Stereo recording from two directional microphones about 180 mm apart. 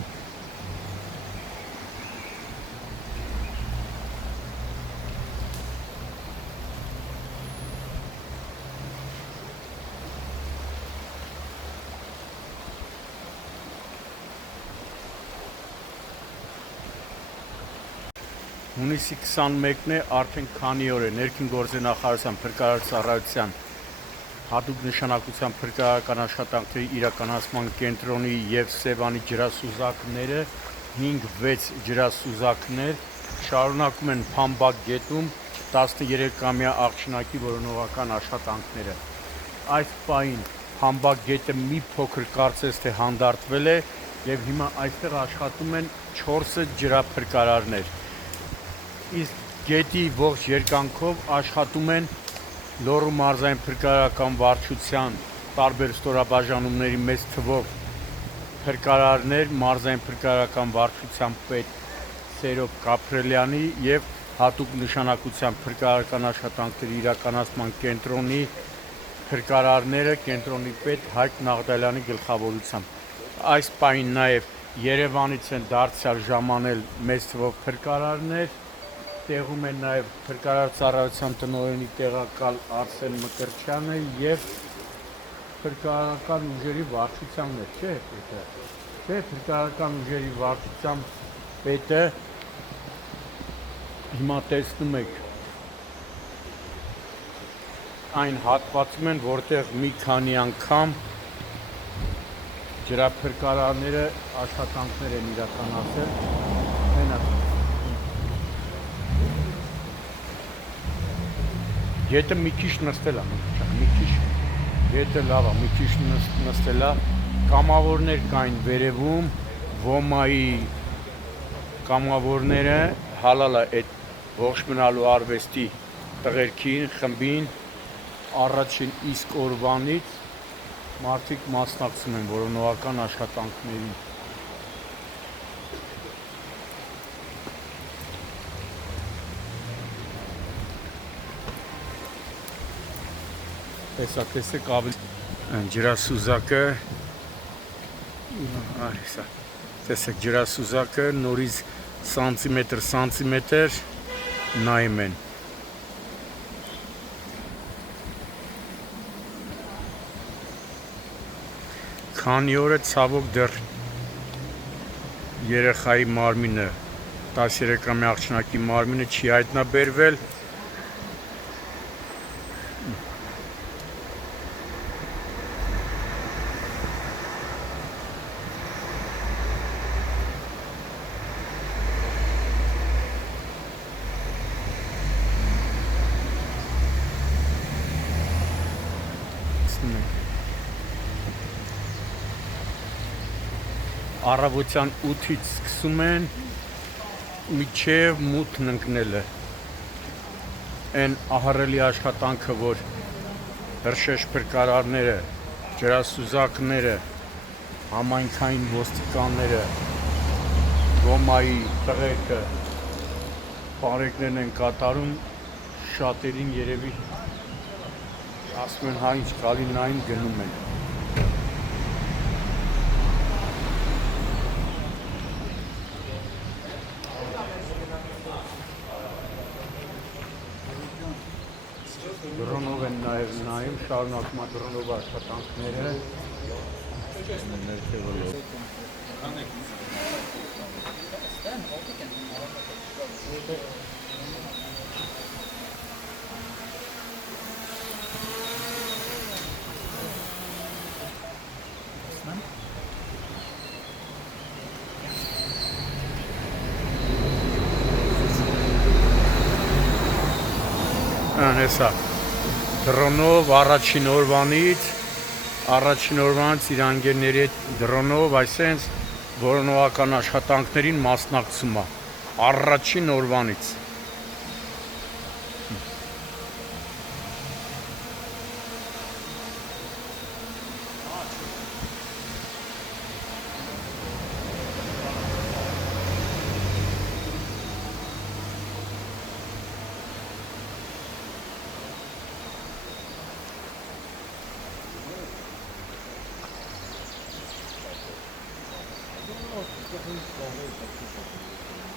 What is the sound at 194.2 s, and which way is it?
Speech, 10° right (ahead or behind).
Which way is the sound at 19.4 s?
10° right (ahead or behind).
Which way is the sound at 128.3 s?
20° right (ahead or behind).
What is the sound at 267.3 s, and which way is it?
Speech, 5° left (ahead or behind).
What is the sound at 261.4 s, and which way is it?
Speech, 5° right (ahead or behind).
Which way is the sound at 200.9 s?
10° right (ahead or behind).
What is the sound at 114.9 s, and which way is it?
Speech, 20° right (ahead or behind).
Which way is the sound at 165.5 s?
Centre (ahead or behind).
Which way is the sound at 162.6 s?
Centre (ahead or behind).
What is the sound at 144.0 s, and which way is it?
Speech, 25° right (ahead or behind).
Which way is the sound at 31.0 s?
10° right (ahead or behind).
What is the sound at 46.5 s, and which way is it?
Speech, 15° right (ahead or behind).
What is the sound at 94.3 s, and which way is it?
Speech, 10° right (ahead or behind).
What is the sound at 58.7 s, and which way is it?
Speech, 10° right (ahead or behind).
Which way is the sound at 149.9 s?
Centre (ahead or behind).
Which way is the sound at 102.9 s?
15° right (ahead or behind).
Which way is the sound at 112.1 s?
10° right (ahead or behind).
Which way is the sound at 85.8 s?
30° right (ahead or behind).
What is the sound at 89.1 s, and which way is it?
Speech, 25° right (ahead or behind).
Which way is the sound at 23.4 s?
10° right (ahead or behind).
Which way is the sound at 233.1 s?
20° right (ahead or behind).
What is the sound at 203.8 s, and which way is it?
Speech, 5° right (ahead or behind).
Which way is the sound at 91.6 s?
20° right (ahead or behind).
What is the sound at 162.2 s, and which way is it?
Speech, centre (ahead or behind).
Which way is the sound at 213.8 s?
10° right (ahead or behind).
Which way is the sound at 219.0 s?
15° right (ahead or behind).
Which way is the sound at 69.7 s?
15° right (ahead or behind).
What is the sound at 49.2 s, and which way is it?
Speech, 10° right (ahead or behind).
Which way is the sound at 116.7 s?
20° right (ahead or behind).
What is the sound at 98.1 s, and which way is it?
Speech, 10° right (ahead or behind).